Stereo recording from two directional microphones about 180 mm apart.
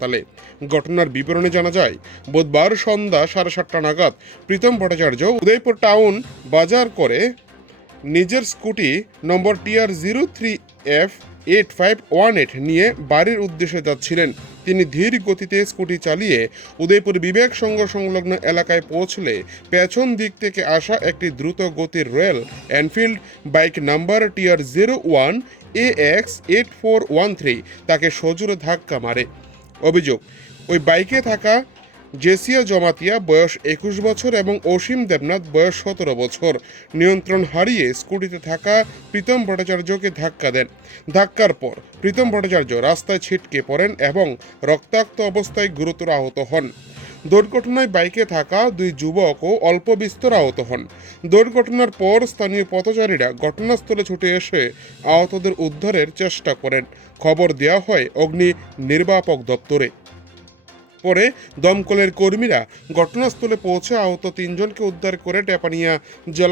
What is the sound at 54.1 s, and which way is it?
Speech, 55° right (ahead or behind).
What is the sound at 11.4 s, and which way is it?
Speech, 50° right (ahead or behind).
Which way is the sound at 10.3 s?
55° right (ahead or behind).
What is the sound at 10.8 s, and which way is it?
Speech, 35° right (ahead or behind).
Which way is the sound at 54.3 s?
35° right (ahead or behind).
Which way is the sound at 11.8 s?
40° right (ahead or behind).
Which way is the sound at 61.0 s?
40° right (ahead or behind).